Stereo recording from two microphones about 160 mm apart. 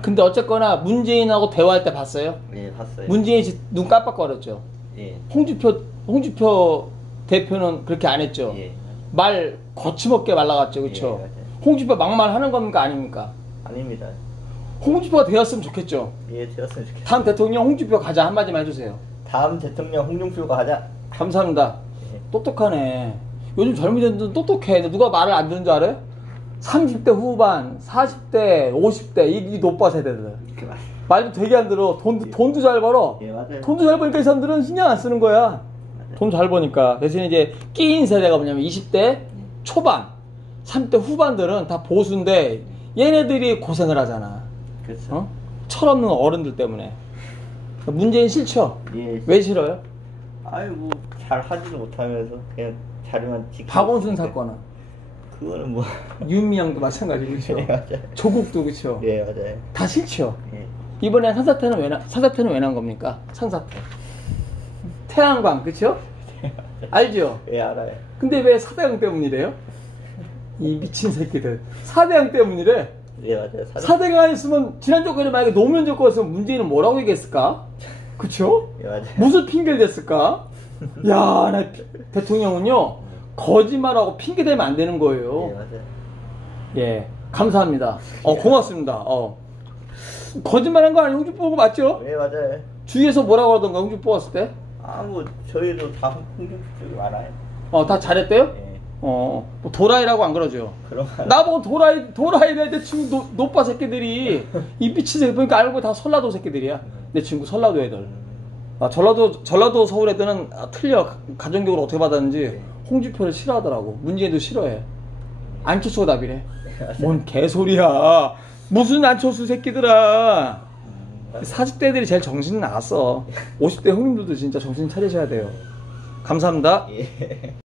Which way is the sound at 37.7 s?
Centre (ahead or behind).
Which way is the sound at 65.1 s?
15° right (ahead or behind).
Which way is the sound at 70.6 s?
15° right (ahead or behind).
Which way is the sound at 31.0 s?
15° right (ahead or behind).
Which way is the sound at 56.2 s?
35° left (ahead or behind).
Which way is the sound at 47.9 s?
Centre (ahead or behind).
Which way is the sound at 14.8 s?
5° right (ahead or behind).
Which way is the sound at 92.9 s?
5° right (ahead or behind).